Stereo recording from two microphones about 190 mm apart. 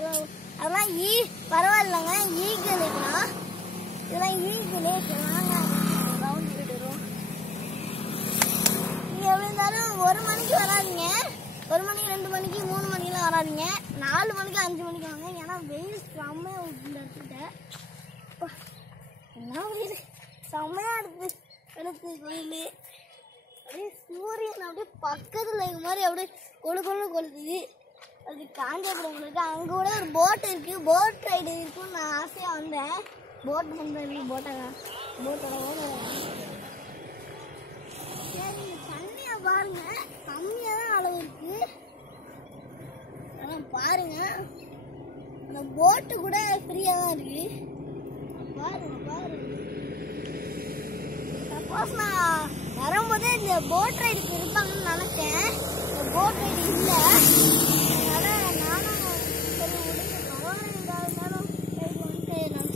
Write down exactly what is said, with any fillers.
அதெல்லாம் ஈ பரவாயில்லைங்க, ஈகிளுக்குன்னா இதெல்லாம் ஈகிளே. வாங்க ரவுண்ட் விடுறோம். நீங்க எப்படி இருந்தாலும் ஒரு மணிக்கு வராதிங்க, ஒரு மணிக்கு ரெண்டு மணிக்கு மூணு மணிக்கெல்லாம் வராதிங்க, நாலு மணிக்கு அஞ்சு மணிக்கு வாங்க. ஏன்னா வெயில் செம்மையா எடுத்துக்கிட்ட என்ன வெயில் செம்மையா எடுத்து எடுத்து வெயில் அப்படியே சூரியன் அப்படியே பக்கத்துல இருக்க மாதிரி அப்படியே கொழு கொழு கொளுத்துது. அது காஞ்சாபுரங்களுக்கு அங்கே கூட ஒரு போட் இருக்கு, போட் ரைடு இருக்குன்னு நான் ஆசையாக வந்தேன். போட் பண்ணுறது போட்டை போட்டோட சரி தண்ணியை பாருங்க, கம்மியாக தான் அளவு இருக்கு. ஆனால் பாருங்க அந்த போட்டு கூட ஃப்ரீயாக தான் இருக்கு. பாருங்க பாருங்க சப்போஸ் நான் வரும்போதே இந்த போட் ரைடுக்கு இருப்பாங்கன்னு நினைச்சேன். இந்த போட் ரைடு இல்லை, அதனால நானும் சரி முடிஞ்ச பரவாயில்ல இருந்தாலும் ரைடு வந்துட்டு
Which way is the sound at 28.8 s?
15° left (ahead or behind).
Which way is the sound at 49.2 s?
55° right (ahead or behind).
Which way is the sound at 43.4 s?
55° left (ahead or behind).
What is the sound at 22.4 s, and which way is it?
Speech, centre (ahead or behind).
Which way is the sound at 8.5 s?
20° left (ahead or behind).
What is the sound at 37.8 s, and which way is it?
Vehicle, 35° right (ahead or behind).